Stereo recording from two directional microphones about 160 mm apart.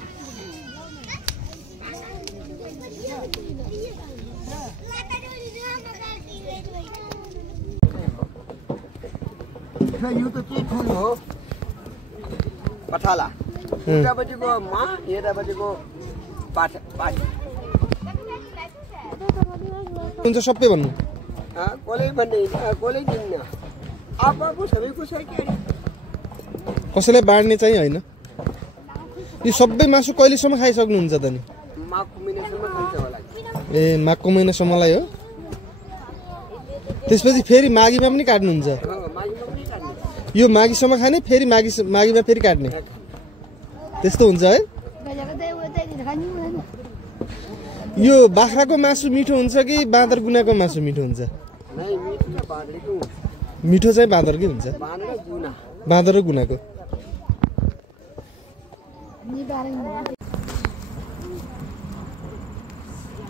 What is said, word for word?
यो त के फुल हो पठाला एउटा बजेको मा एउटा बजेको पाठ पाठ कुन चाहिँ सबै भन्नु अ कोले भन्ने कोले दिन्न आफआफू सबैको छ के कसैले बाड्ने चाहिँ हैन यो सबै मासु कहिलेसम्म खाइसक्नुहुन्छ त नि माघको महिनासम्म खान्छ होला ए माघको महिनासम्मलाई हो त्यसपछि फेरि माघीमा पनि काट्नुहुन्छ यो माघीसम्म खाने फेरि माघी माघीमा फेरि काट्ने त्यस्तो हुन्छ है यो बाख्राको मासु मिठो हुन्छ कि बाँदर गुनाको मासु मिठो हुन्छ मिठो चाहिँ बाँदरकै हुन्छ बाँदर र गुनाको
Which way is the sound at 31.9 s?
40° left (ahead or behind).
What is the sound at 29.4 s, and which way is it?
Speech, 45° left (ahead or behind).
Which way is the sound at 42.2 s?
40° left (ahead or behind).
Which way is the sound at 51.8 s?
35° left (ahead or behind).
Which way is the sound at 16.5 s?
35° left (ahead or behind).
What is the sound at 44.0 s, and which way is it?
A man's voice, 45° left (ahead or behind).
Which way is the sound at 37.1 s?
40° left (ahead or behind).